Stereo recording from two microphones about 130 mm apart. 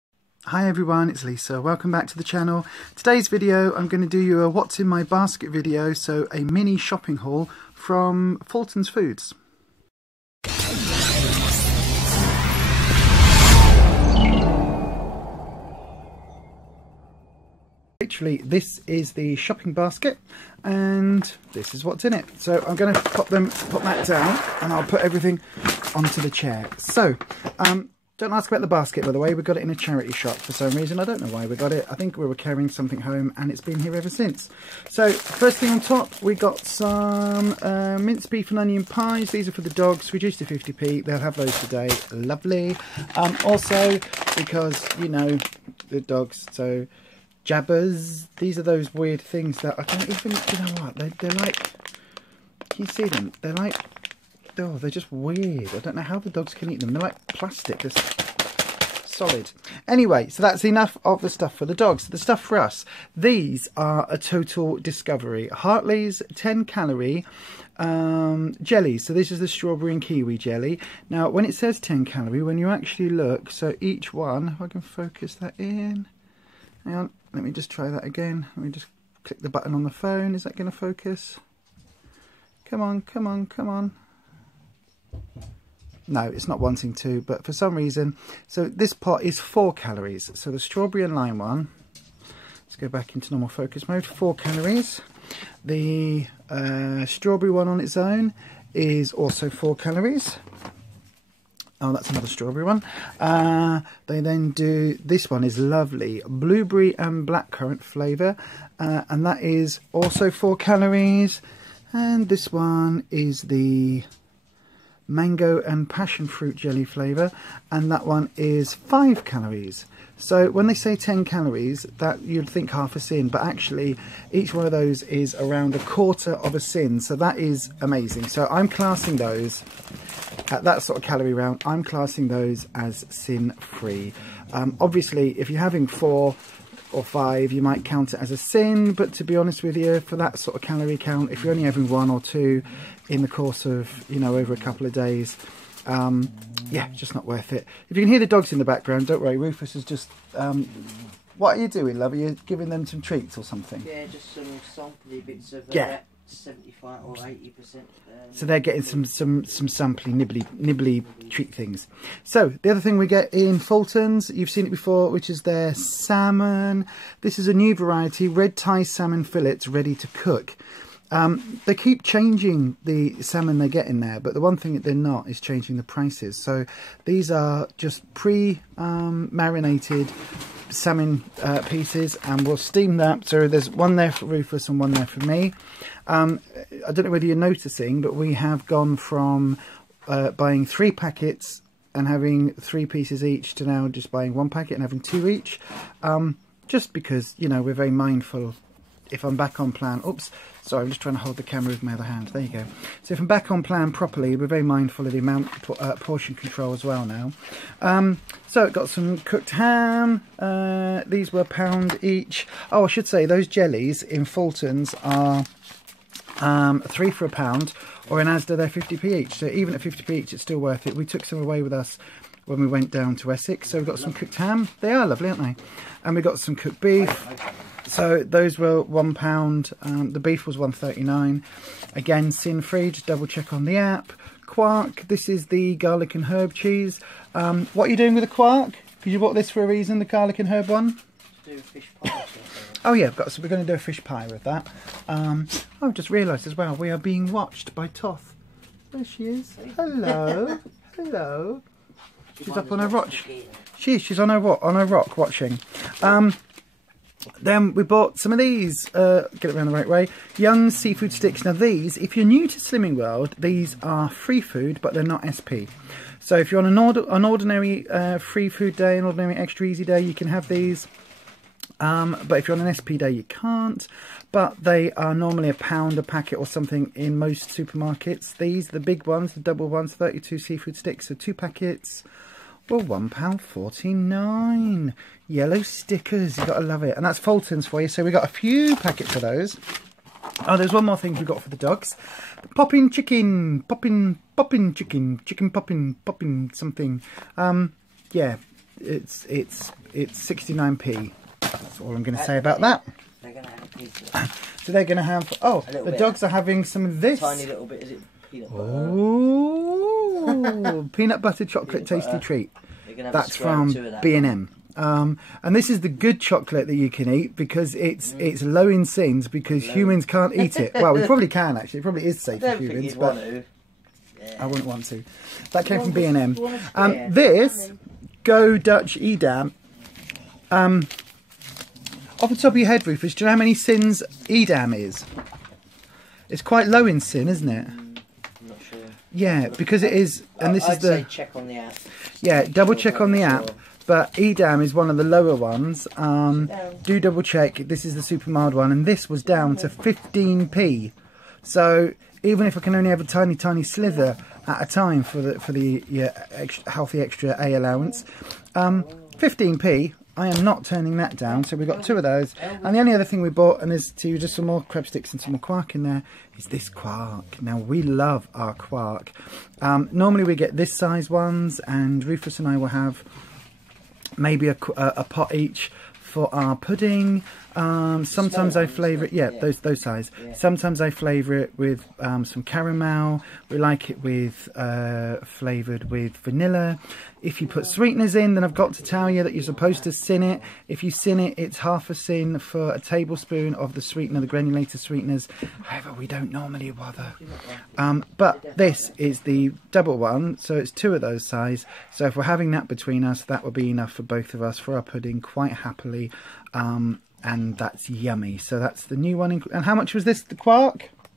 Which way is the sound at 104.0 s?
25° right (ahead or behind).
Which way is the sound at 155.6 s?
15° right (ahead or behind).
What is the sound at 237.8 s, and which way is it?
Speech, 5° left (ahead or behind).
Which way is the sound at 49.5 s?
40° right (ahead or behind).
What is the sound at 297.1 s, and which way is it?
Speech, 15° right (ahead or behind).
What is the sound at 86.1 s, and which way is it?
Speech, 20° right (ahead or behind).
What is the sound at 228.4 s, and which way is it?
Speech, 10° right (ahead or behind).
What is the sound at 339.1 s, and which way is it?
Speech, 5° right (ahead or behind).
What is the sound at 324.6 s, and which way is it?
Speech, 25° right (ahead or behind).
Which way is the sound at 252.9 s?
10° right (ahead or behind).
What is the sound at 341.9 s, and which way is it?
Speech, 10° right (ahead or behind).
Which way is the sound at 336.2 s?
Centre (ahead or behind).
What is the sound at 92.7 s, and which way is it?
Speech, 15° right (ahead or behind).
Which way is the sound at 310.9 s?
15° right (ahead or behind).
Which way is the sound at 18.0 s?
15° right (ahead or behind).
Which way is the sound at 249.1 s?
20° left (ahead or behind).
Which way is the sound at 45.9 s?
10° right (ahead or behind).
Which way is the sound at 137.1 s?
20° right (ahead or behind).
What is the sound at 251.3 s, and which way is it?
Dog, 20° left (ahead or behind).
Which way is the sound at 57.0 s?
10° right (ahead or behind).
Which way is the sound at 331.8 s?
Centre (ahead or behind).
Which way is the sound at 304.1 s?
15° right (ahead or behind).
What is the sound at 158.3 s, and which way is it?
Speech, 15° right (ahead or behind).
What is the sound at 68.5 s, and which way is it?
Speech, 5° right (ahead or behind).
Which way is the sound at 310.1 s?
5° left (ahead or behind).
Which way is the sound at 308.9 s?
15° right (ahead or behind).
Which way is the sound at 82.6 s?
15° right (ahead or behind).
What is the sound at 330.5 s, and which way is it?
Speech, 15° right (ahead or behind).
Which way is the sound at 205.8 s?
15° right (ahead or behind).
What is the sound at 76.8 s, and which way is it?
Speech, 20° right (ahead or behind).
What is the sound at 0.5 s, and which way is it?
Speech, centre (ahead or behind).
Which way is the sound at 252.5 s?
10° left (ahead or behind).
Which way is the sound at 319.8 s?
20° right (ahead or behind).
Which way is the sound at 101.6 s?
30° right (ahead or behind).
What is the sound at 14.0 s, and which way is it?
Music, centre (ahead or behind).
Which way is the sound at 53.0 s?
5° right (ahead or behind).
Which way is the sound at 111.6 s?
30° right (ahead or behind).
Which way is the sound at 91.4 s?
15° right (ahead or behind).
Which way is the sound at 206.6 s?
5° right (ahead or behind).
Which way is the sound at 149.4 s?
Centre (ahead or behind).